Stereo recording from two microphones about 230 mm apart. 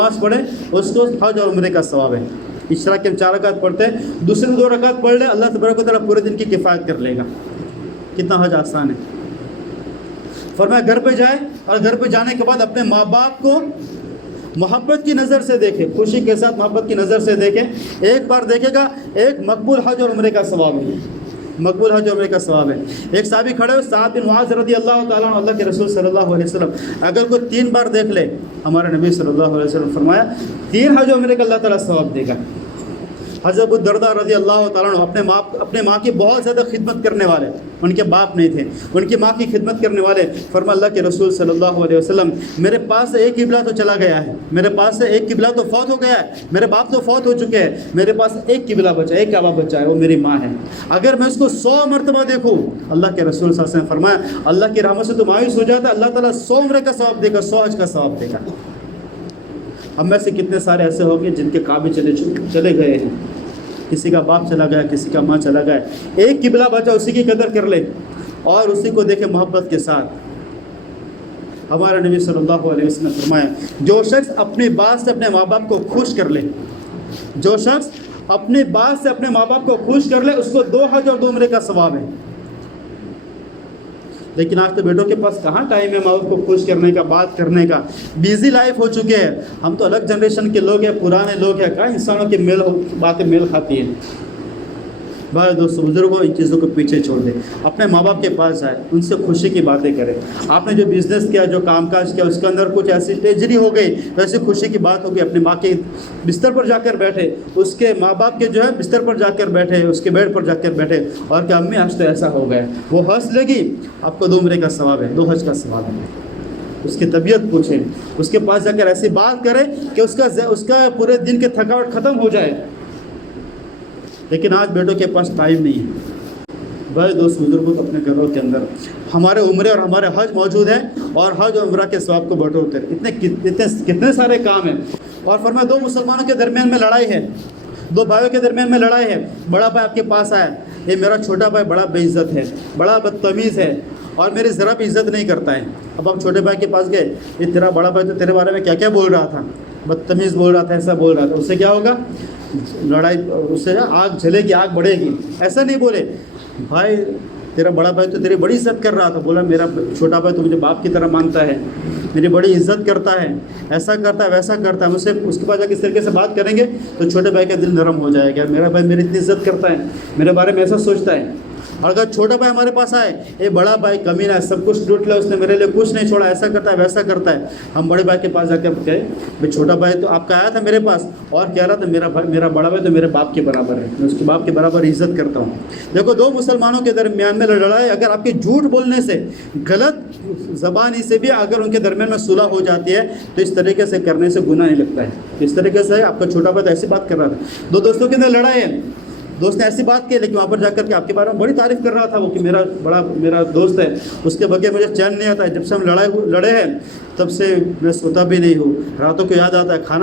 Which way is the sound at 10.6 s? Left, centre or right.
Right.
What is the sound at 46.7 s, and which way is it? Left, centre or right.
A man's voice, right.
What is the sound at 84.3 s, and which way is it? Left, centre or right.
Speech, right.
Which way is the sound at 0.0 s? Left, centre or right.
Right.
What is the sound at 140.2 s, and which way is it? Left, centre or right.
A man's voice, right.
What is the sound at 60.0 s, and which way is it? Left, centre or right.
A man's voice, right.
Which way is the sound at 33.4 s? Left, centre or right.
Right.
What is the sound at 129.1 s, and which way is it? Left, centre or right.
A man's voice, right.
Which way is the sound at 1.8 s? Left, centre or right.
Right.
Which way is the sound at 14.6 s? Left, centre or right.
Right.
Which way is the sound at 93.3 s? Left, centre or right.
Right.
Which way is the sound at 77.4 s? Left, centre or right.
Right.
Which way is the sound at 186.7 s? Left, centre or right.
Right.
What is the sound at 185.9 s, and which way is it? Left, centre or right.
A man's voice, right.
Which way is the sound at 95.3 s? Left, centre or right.
Right.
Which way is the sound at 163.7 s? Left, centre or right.
Right.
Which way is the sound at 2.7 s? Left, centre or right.
Right.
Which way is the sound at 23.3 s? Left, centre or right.
Right.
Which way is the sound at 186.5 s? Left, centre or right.
Right.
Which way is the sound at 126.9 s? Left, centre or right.
Right.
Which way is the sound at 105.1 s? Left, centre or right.
Right.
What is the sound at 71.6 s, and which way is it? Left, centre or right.
Speech, right.